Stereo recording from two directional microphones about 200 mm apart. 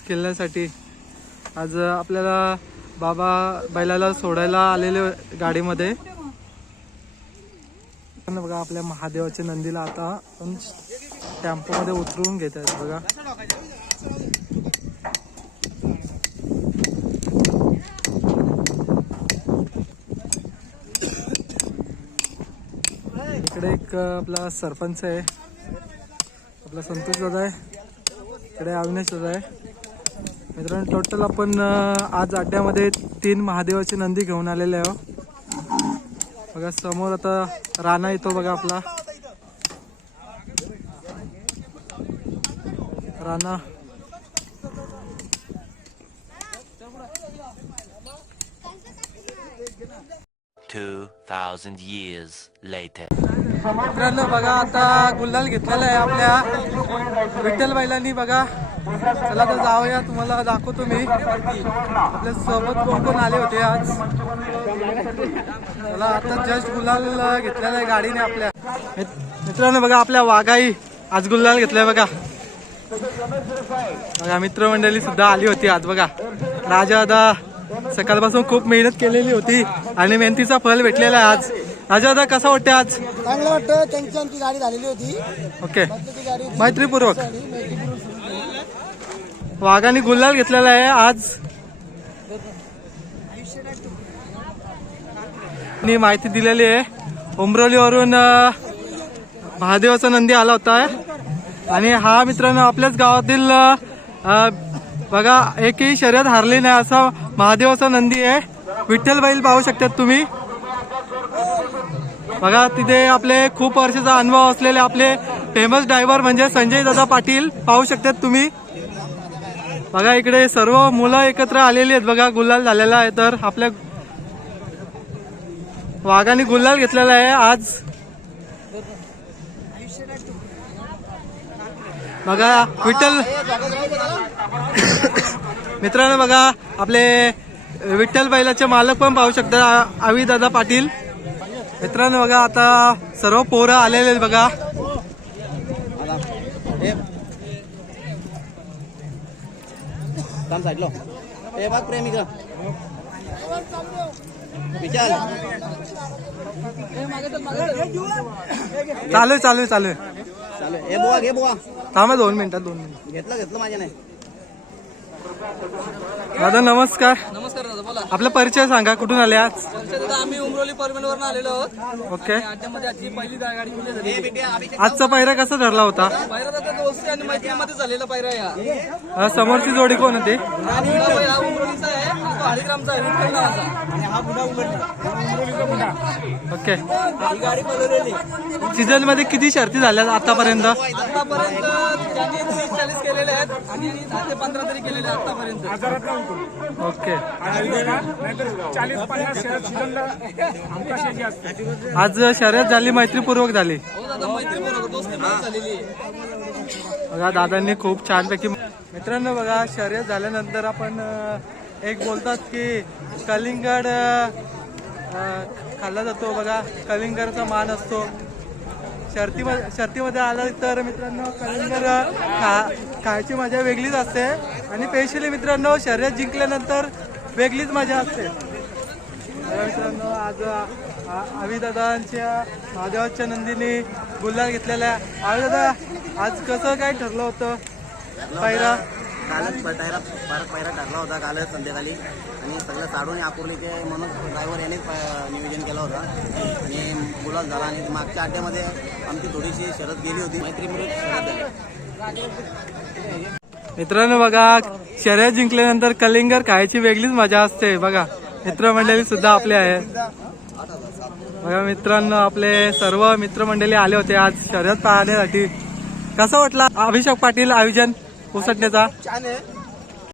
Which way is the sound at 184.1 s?
30° left (ahead or behind).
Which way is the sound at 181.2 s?
5° left (ahead or behind).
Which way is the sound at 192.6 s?
10° left (ahead or behind).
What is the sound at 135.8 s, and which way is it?
Speech, 5° right (ahead or behind).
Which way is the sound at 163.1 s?
55° left (ahead or behind).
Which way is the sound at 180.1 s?
10° right (ahead or behind).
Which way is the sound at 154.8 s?
40° left (ahead or behind).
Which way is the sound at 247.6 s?
20° right (ahead or behind).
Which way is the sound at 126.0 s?
5° right (ahead or behind).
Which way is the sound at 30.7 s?
10° right (ahead or behind).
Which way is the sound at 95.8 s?
10° right (ahead or behind).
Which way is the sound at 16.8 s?
60° right (ahead or behind).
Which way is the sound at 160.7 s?
55° left (ahead or behind).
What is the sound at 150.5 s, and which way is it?
A man's voice, 55° left (ahead or behind).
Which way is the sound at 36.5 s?
10° right (ahead or behind).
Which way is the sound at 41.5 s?
40° left (ahead or behind).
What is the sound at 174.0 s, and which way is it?
Speech, 60° right (ahead or behind).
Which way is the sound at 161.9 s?
15° right (ahead or behind).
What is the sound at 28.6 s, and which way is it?
Speech, 15° right (ahead or behind).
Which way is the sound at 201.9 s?
10° right (ahead or behind).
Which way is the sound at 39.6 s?
40° left (ahead or behind).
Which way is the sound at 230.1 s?
5° right (ahead or behind).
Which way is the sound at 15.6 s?
30° right (ahead or behind).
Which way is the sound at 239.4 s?
15° right (ahead or behind).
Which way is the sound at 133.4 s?
60° right (ahead or behind).